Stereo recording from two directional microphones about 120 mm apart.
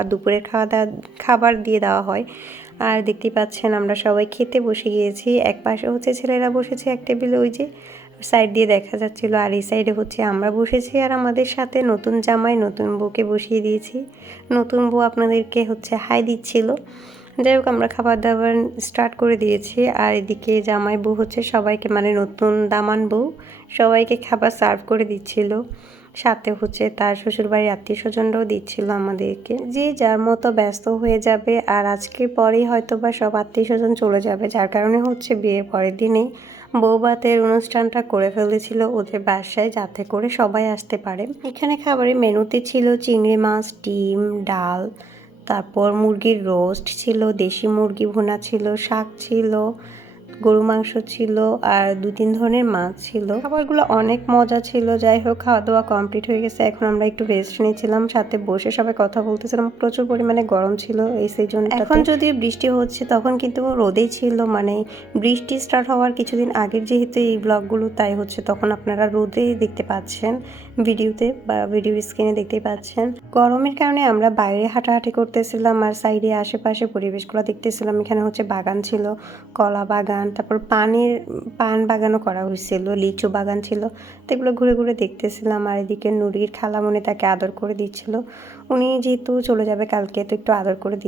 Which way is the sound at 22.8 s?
20° right (ahead or behind).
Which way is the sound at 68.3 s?
25° right (ahead or behind).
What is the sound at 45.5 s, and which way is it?
A woman's voice, 25° right (ahead or behind).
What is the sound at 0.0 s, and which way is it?
Speech, 20° right (ahead or behind).